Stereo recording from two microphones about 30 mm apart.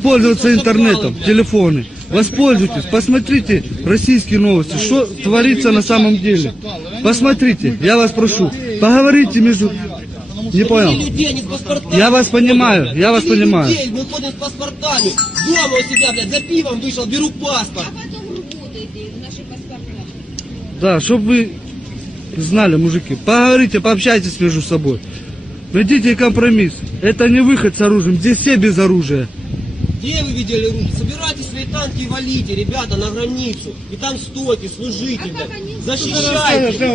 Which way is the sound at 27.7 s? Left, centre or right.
Left.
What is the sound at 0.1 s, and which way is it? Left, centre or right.
A man's voice, centre.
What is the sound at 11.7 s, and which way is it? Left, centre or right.
A man's voice, centre.